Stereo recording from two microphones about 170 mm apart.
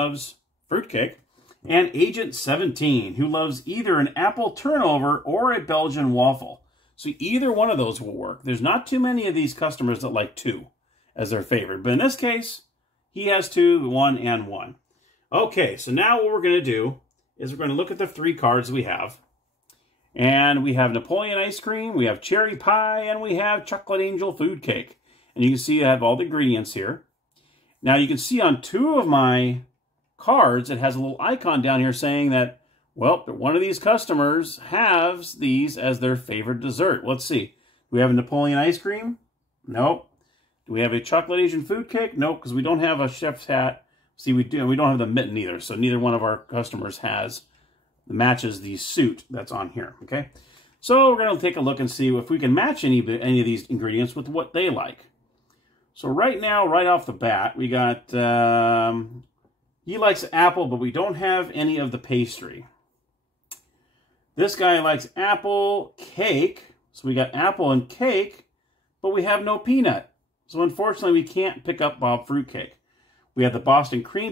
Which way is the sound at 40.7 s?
30° left (ahead or behind).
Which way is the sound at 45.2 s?
35° left (ahead or behind).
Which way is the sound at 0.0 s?
35° left (ahead or behind).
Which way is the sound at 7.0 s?
35° left (ahead or behind).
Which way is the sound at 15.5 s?
45° left (ahead or behind).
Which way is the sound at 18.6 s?
40° left (ahead or behind).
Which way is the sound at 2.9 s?
20° left (ahead or behind).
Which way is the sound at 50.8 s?
35° left (ahead or behind).